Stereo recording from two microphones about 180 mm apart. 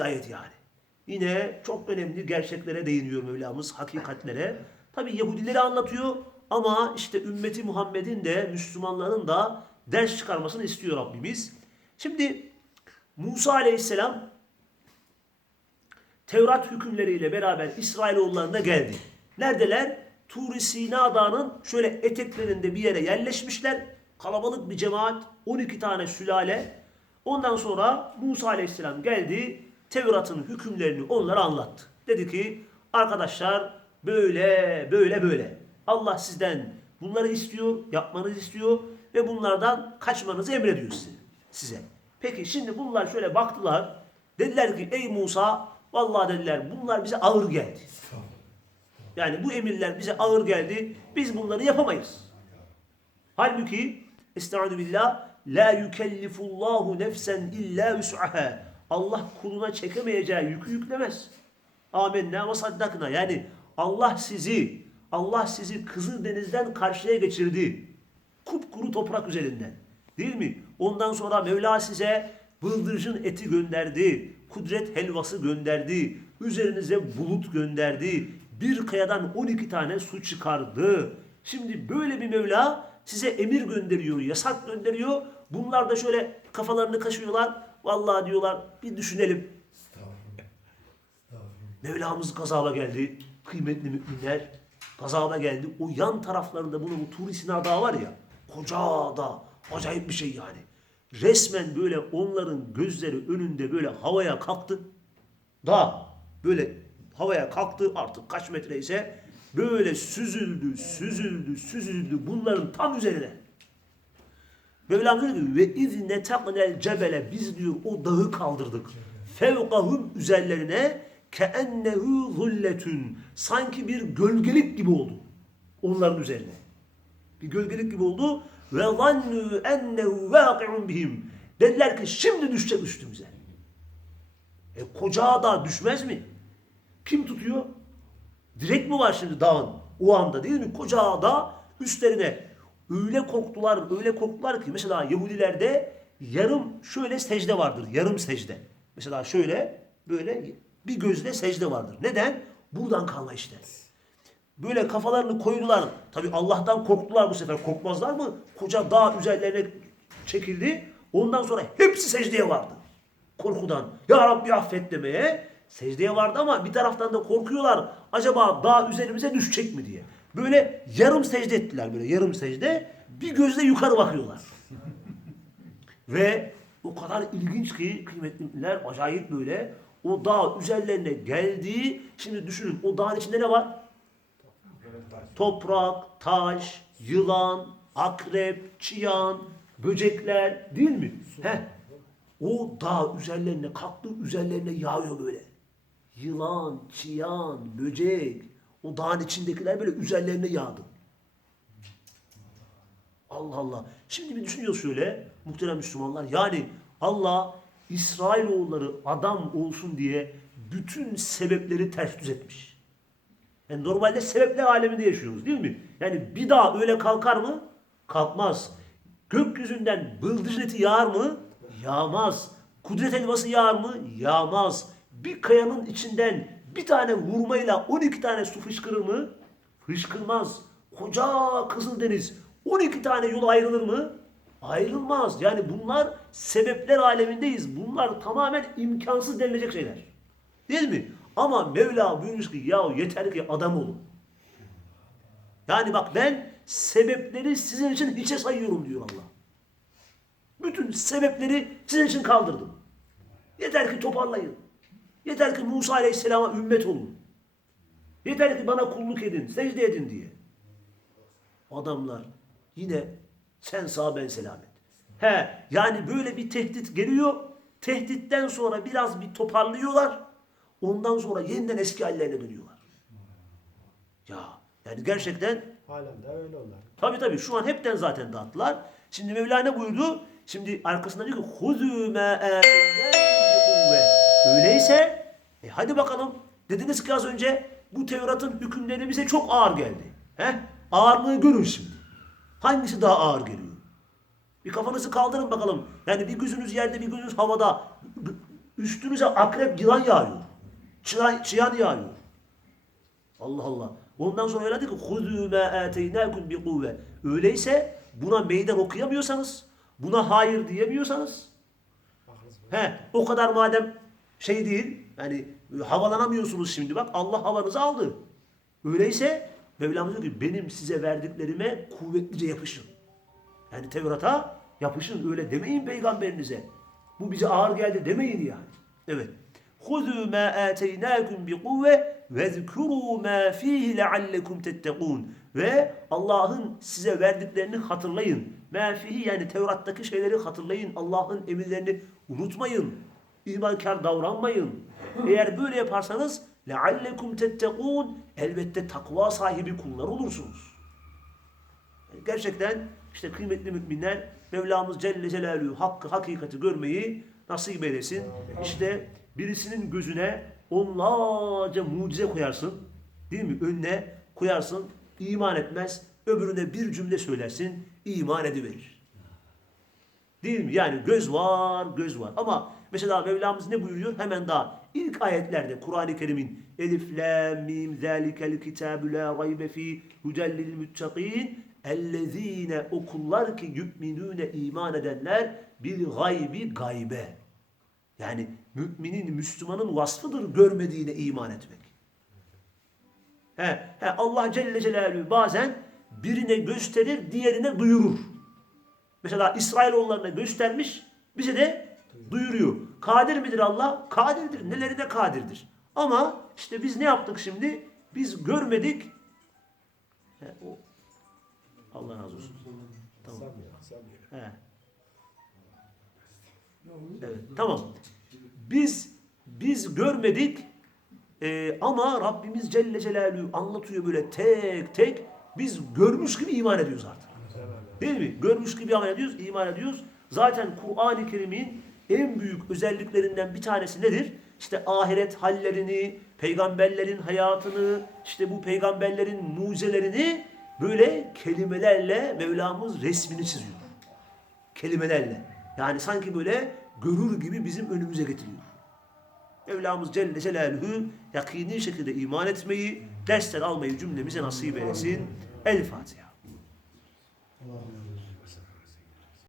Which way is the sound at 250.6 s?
5° right (ahead or behind).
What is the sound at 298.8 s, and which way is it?
A man's voice, 5° left (ahead or behind).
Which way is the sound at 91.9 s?
Centre (ahead or behind).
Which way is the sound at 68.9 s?
5° right (ahead or behind).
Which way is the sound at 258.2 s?
5° right (ahead or behind).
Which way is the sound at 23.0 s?
Centre (ahead or behind).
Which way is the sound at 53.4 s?
5° right (ahead or behind).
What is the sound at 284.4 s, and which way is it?
Speech, 5° right (ahead or behind).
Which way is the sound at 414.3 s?
5° right (ahead or behind).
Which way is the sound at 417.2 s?
Centre (ahead or behind).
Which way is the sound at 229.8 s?
10° right (ahead or behind).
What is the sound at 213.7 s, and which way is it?
A man's voice, centre (ahead or behind).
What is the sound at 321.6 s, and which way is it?
A man's voice, 5° left (ahead or behind).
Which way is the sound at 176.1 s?
Centre (ahead or behind).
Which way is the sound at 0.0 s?
Centre (ahead or behind).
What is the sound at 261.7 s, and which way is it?
Speech, centre (ahead or behind).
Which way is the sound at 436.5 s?
Centre (ahead or behind).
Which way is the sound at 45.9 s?
Centre (ahead or behind).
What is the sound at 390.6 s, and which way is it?
A man's voice, 5° left (ahead or behind).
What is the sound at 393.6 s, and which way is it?
A man's voice, centre (ahead or behind).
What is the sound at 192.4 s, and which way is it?
A man's voice, centre (ahead or behind).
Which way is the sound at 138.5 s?
5° right (ahead or behind).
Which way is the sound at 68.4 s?
Centre (ahead or behind).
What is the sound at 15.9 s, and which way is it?
A man's voice, 5° right (ahead or behind).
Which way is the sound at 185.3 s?
5° left (ahead or behind).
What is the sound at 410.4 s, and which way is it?
A man's voice, 5° right (ahead or behind).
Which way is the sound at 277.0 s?
Centre (ahead or behind).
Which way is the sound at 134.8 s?
5° left (ahead or behind).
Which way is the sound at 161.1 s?
5° right (ahead or behind).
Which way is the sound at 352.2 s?
Centre (ahead or behind).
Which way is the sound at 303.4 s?
5° right (ahead or behind).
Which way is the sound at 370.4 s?
5° left (ahead or behind).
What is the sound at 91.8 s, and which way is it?
A man's voice, centre (ahead or behind).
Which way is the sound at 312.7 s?
5° right (ahead or behind).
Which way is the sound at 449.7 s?
5° right (ahead or behind).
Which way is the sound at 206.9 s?
5° right (ahead or behind).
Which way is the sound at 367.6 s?
Centre (ahead or behind).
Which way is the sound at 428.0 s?
5° left (ahead or behind).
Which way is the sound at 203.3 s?
5° right (ahead or behind).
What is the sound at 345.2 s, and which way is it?
Speech, 5° right (ahead or behind).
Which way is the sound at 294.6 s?
5° right (ahead or behind).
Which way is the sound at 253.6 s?
5° left (ahead or behind).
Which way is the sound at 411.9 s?
5° right (ahead or behind).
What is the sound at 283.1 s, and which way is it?
Music, 65° left (ahead or behind).